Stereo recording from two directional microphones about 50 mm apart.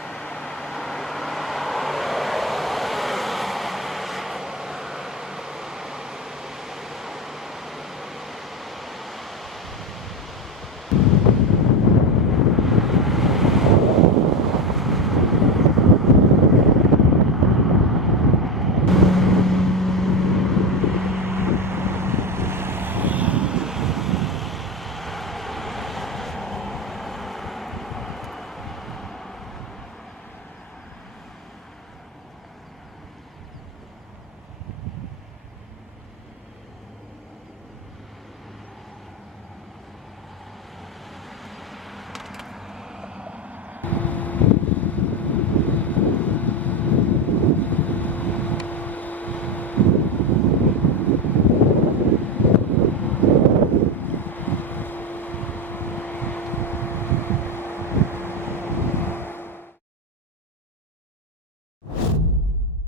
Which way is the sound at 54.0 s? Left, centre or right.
Left.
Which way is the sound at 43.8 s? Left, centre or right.
Left.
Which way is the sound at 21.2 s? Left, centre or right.
Right.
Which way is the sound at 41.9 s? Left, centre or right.
Centre.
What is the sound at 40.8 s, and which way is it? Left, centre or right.
Vehicle, centre.